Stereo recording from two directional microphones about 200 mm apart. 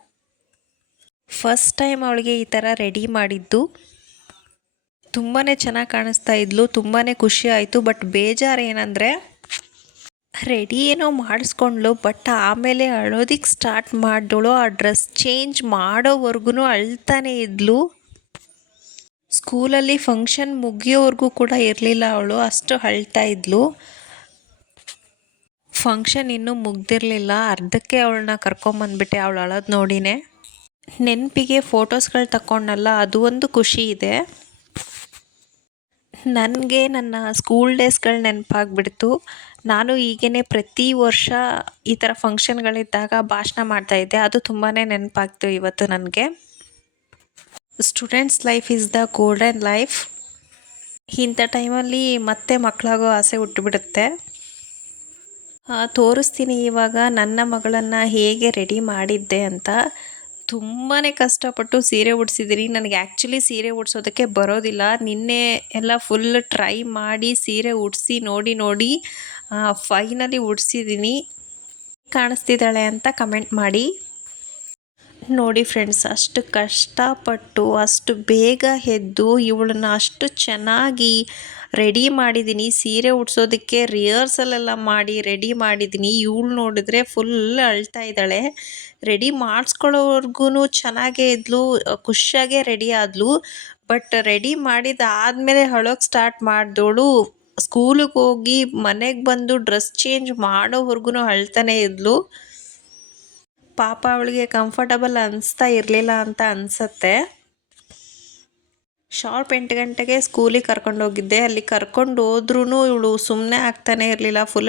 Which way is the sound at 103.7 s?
40° left (ahead or behind).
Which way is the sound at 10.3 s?
45° left (ahead or behind).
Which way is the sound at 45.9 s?
50° left (ahead or behind).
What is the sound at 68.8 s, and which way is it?
A woman's voice, 40° left (ahead or behind).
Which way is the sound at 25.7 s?
50° left (ahead or behind).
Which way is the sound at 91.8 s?
35° left (ahead or behind).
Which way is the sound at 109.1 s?
35° left (ahead or behind).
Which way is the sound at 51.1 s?
45° left (ahead or behind).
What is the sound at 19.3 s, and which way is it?
Speech, 40° left (ahead or behind).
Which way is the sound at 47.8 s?
45° left (ahead or behind).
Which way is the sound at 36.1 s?
40° left (ahead or behind).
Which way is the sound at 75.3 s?
40° left (ahead or behind).